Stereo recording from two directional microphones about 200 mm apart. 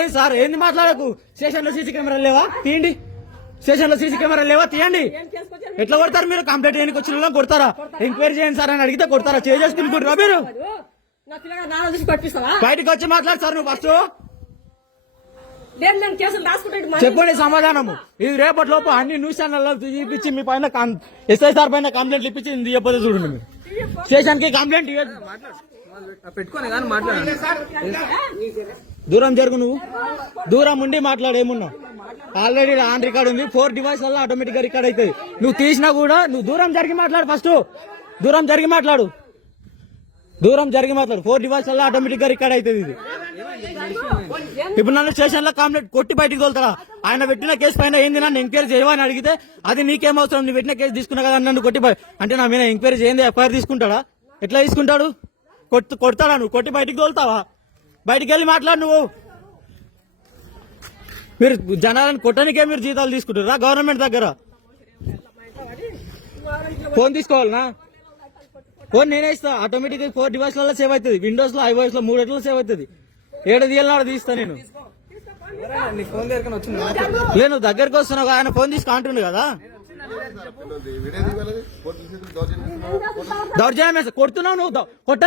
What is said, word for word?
sir ఏంది మాట్లాడకు station లో సీసీ కెమెరాలు లేవా తీయండి స్టేషన్ లో సీసీ కెమెరాలు లేవా తీయండి ఎట్లా కొడతారు మీరు కంప్లైంట్ చేయడానికి వచ్చిన కొడతారా ఎంక్వైరీ చేయండి సార్ అని అడిగితే కొడతారా చేసుకుని కొడతారా మీరు బయటకు వచ్చి మాట్లాడు సార్ నువ్వు ఫస్ట్ చెప్పండి సమాధానము ఇది రేపటి లోపు అన్ని న్యూస్ ఛానల్లో చూపించి మీ పైన ఎస్ఐ సార్ పైన కంప్లైంట్ ఇప్పించి ఇది చెప్పదు చూడండి మీరు స్టేషన్ కి కంప్లైంట్ పెట్టుకోని కానీ మాట్లాడండి దూరం జరుగు నువ్వు దూరం ఉండి మాట్లాడు ఏమున్నావు ఆల్రెడీ ఆన్ రికార్డ్ ఉంది ఫోర్ డివైస్ వల్ల ఆటోమేటిక్ గా రికార్డ్ అవుతుంది నువ్వు తీసినా కూడా నువ్వు దూరం జరిగి మాట్లాడు ఫస్ట్ దూరం జరిగి మాట్లాడు దూరం జరిగి మాట్లాడు ఫోర్ డివైస్ వల్ల ఆటోమేటిక్ గా రికార్డ్ అవుతుంది ఇది ఇప్పుడు నన్ను స్టేషన్ లో కంప్లైంట్ కొట్టి బయటికి తోలుతారా ఆయన పెట్టిన కేసు పైన ఏంది నన్ను ఎంక్వైరీ చేయవని అడిగితే అది నీకేం అవసరం నువ్వు పెట్టిన కేసు తీసుకున్నా కదా నన్ను కొట్టి అంటే నా మీద ఎంక్వైరీ చేయండి ఎఫ్ఐఆర్ తీసుకుంటాడా ఎట్లా తీసుకుంటాడు కొట్టు కొడతాడా నువ్వు కొట్టి బయటికి తోలుతావా బయటికి వెళ్ళి మాట్లాడు నువ్వు మీరు జనాలను కొట్టడానికే మీరు జీతాలు తీసుకుంటారా గవర్నమెంట్ దగ్గర ఫోన్ తీసుకోవాలనా ఫోన్ నేనే ఇస్తా ఆటోమేటిక్ ఫోర్ డివైస్ లలో సేవ్ అవుతుంది విండోస్ లో ఐఓఎస్ లో మూడేట్లో సేవ్ అవుతుంది ఏడు తీయాలని ఆడ తీస్తా నేను నేను దగ్గరకు వస్తున్నా ఆయన ఫోన్ తీసుకు అంటుండు కదా దౌర్జన్యం కొడుతున్నావు నువ్వు కొట్ట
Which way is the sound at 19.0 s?
45° left (ahead or behind).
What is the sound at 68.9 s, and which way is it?
A man's voice, 55° left (ahead or behind).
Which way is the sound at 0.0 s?
50° left (ahead or behind).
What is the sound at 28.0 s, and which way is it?
A man's voice, 55° left (ahead or behind).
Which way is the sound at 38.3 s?
30° left (ahead or behind).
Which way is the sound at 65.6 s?
35° left (ahead or behind).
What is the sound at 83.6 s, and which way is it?
A man's voice, 55° left (ahead or behind).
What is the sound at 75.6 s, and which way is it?
A man's voice, 50° left (ahead or behind).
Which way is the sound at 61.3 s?
45° left (ahead or behind).